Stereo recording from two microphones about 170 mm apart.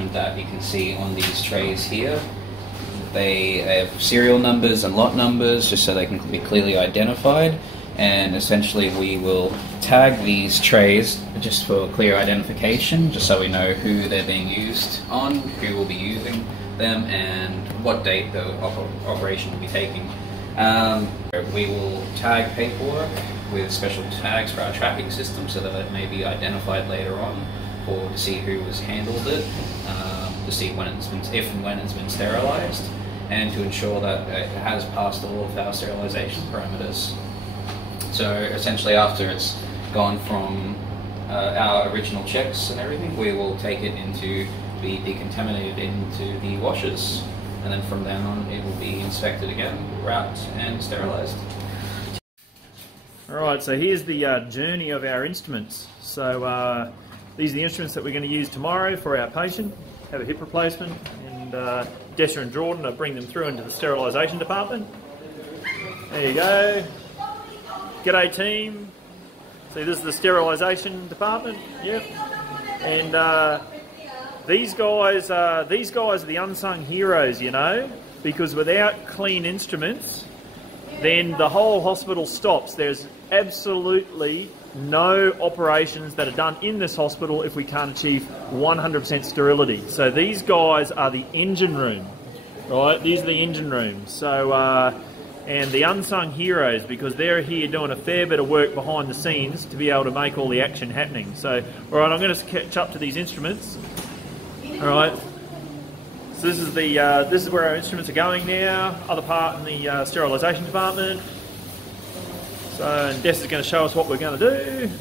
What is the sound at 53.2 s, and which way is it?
Speech, 20° left (ahead or behind).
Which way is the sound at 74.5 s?
15° left (ahead or behind).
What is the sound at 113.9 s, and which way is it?
Speech, 15° left (ahead or behind).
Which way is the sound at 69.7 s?
15° left (ahead or behind).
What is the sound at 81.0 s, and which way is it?
A man's voice, 5° left (ahead or behind).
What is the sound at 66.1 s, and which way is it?
Speech, 20° left (ahead or behind).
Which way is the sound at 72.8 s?
25° left (ahead or behind).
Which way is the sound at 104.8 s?
10° left (ahead or behind).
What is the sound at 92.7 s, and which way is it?
Speech, 35° left (ahead or behind).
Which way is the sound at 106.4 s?
10° left (ahead or behind).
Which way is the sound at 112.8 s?
5° left (ahead or behind).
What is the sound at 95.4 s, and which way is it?
Speech, 10° left (ahead or behind).